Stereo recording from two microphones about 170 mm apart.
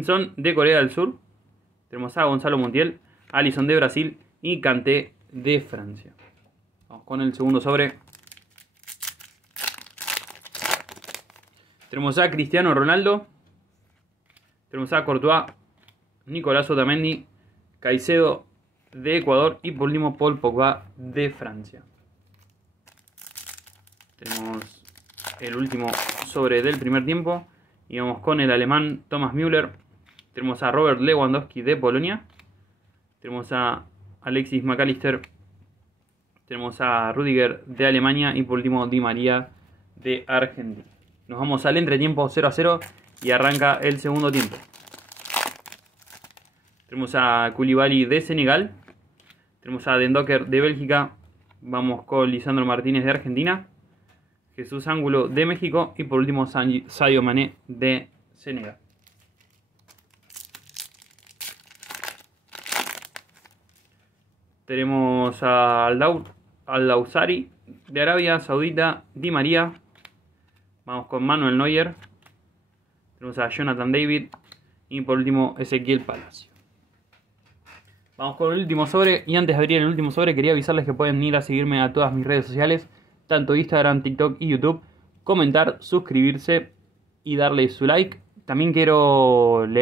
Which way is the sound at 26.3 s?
10° right (ahead or behind).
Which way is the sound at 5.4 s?
30° right (ahead or behind).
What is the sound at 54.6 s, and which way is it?
Speech, 10° right (ahead or behind).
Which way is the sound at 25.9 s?
5° left (ahead or behind).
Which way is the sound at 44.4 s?
5° left (ahead or behind).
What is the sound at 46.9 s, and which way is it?
Speech, 15° right (ahead or behind).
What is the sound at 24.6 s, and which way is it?
Crumpling, 10° left (ahead or behind).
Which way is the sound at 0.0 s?
10° right (ahead or behind).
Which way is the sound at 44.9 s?
10° left (ahead or behind).